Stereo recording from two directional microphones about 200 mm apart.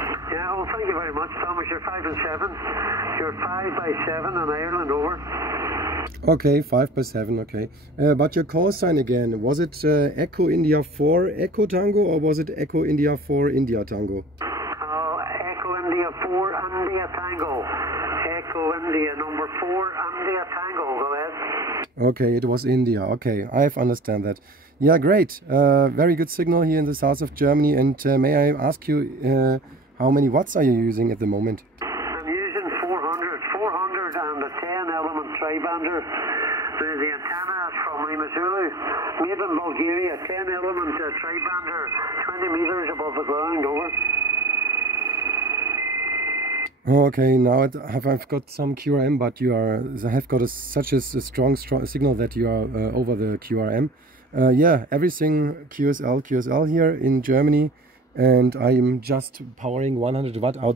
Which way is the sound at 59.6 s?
35° right (ahead or behind).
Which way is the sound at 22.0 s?
50° right (ahead or behind).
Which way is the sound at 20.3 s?
15° right (ahead or behind).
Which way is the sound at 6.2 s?
50° right (ahead or behind).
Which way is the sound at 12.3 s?
45° right (ahead or behind).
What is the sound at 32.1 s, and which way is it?
Radio, 15° right (ahead or behind).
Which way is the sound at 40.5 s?
15° right (ahead or behind).